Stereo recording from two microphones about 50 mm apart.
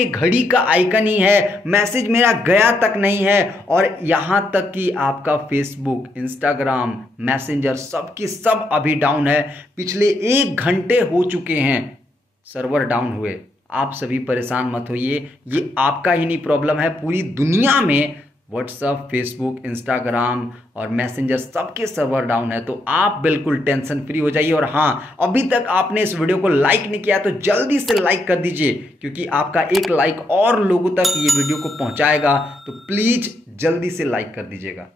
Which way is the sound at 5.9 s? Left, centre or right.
Right.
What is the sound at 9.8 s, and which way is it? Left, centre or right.
Speech, right.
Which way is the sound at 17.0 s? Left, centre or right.
Right.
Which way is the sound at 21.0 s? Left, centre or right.
Right.